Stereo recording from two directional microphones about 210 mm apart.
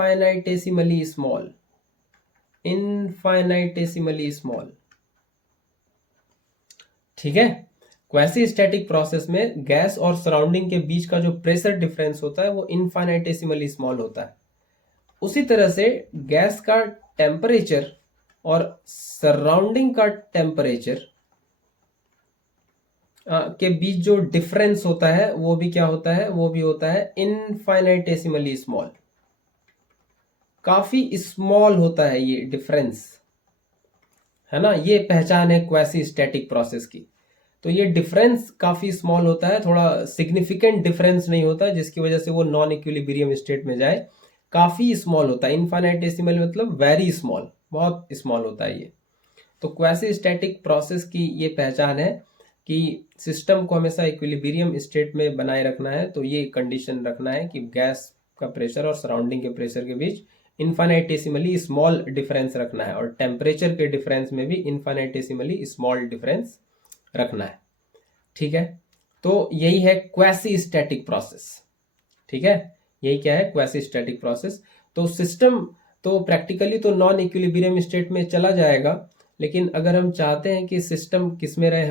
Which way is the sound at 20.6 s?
40° left (ahead or behind).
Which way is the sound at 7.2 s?
40° left (ahead or behind).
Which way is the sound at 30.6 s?
45° left (ahead or behind).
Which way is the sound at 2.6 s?
45° left (ahead or behind).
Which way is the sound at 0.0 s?
45° left (ahead or behind).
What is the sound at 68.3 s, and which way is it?
Speech, 40° left (ahead or behind).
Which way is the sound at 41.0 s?
40° left (ahead or behind).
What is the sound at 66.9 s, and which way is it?
Clicking, 40° left (ahead or behind).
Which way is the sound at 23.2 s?
40° left (ahead or behind).